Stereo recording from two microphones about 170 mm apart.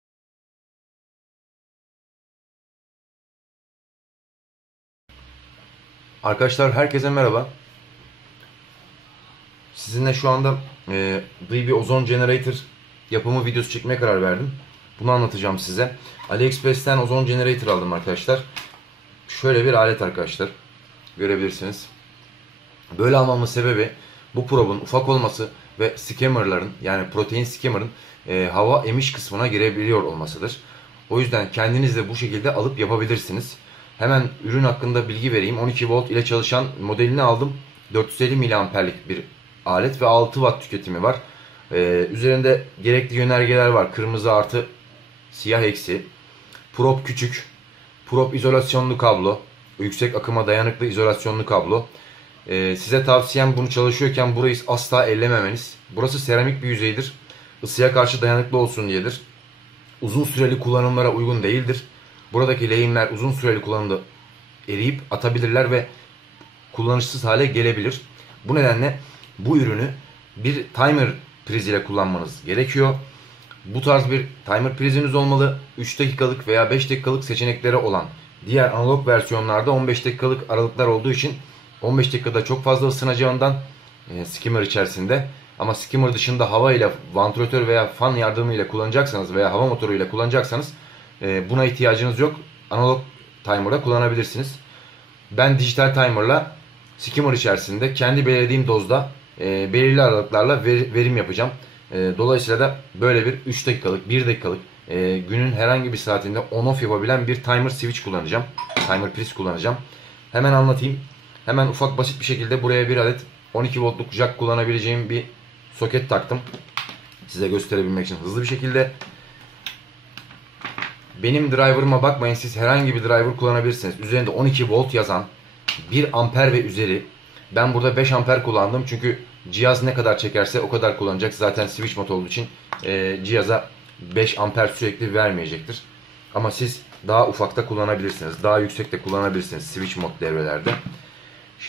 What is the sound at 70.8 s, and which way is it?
Speech, 20° left (ahead or behind).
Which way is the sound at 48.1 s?
20° left (ahead or behind).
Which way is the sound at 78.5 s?
30° left (ahead or behind).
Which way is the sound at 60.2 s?
20° left (ahead or behind).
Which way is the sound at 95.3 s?
20° left (ahead or behind).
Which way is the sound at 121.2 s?
15° left (ahead or behind).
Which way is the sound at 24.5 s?
20° left (ahead or behind).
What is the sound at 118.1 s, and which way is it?
Speech, 15° left (ahead or behind).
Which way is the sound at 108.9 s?
20° left (ahead or behind).